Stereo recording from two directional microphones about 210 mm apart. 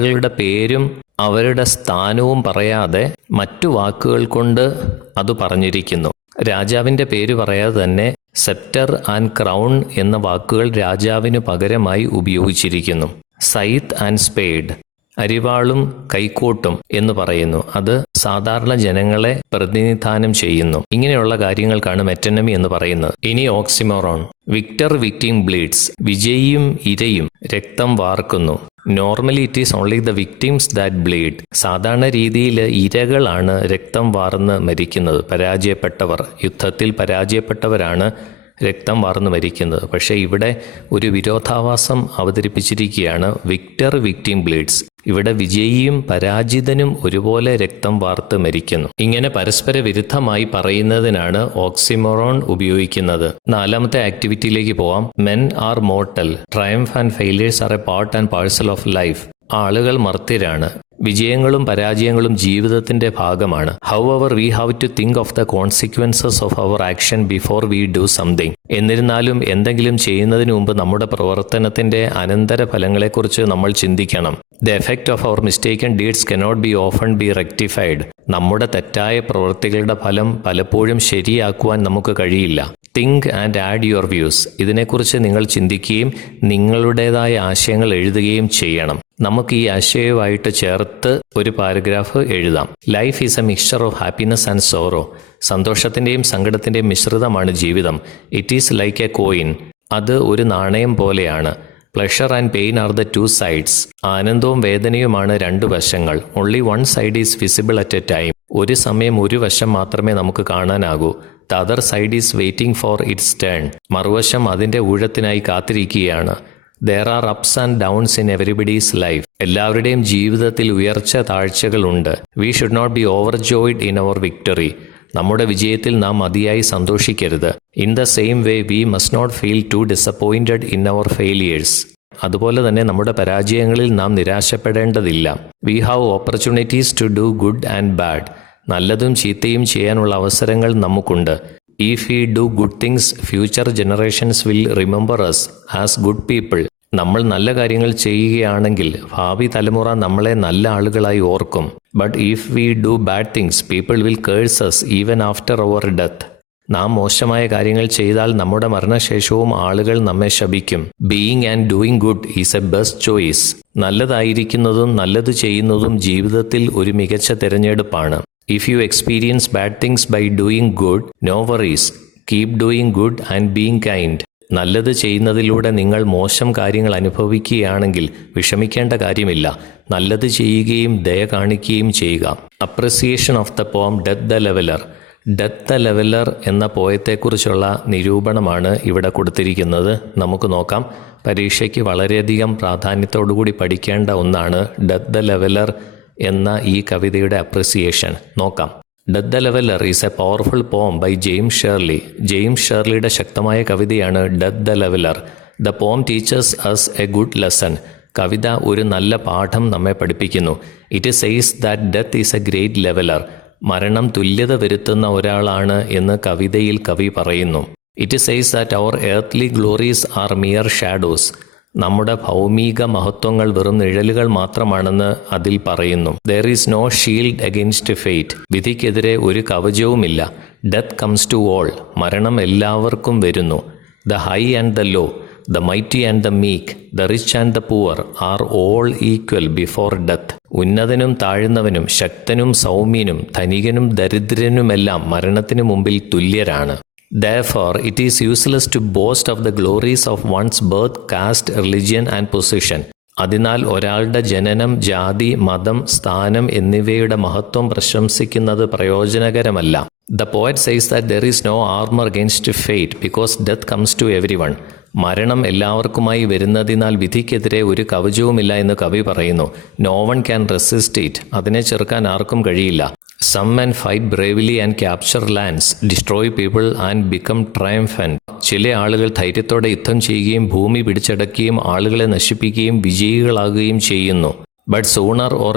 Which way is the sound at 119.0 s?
45° left (ahead or behind).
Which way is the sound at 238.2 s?
45° left (ahead or behind).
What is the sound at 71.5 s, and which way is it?
A man's voice, 45° left (ahead or behind).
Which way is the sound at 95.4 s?
45° left (ahead or behind).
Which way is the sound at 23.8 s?
45° left (ahead or behind).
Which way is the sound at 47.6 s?
45° left (ahead or behind).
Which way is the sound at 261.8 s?
45° left (ahead or behind).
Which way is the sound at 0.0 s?
45° left (ahead or behind).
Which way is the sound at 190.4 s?
45° left (ahead or behind).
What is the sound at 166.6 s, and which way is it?
Speech, 45° left (ahead or behind).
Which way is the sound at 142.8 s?
45° left (ahead or behind).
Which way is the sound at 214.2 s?
45° left (ahead or behind).